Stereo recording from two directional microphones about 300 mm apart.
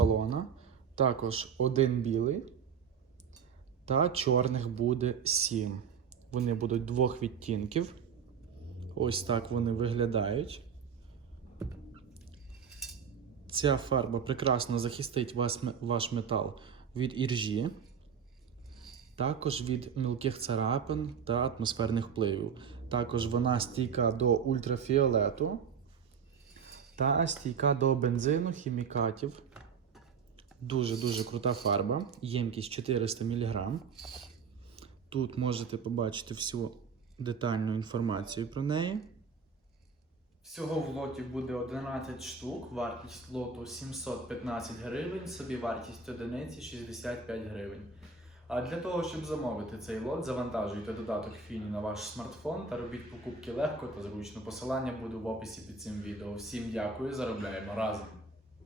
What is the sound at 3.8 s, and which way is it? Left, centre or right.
Speech, centre.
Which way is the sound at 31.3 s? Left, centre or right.
Centre.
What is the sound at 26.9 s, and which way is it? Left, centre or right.
Speech, right.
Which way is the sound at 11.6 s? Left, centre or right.
Centre.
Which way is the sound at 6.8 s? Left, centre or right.
Right.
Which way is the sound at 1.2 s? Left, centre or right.
Right.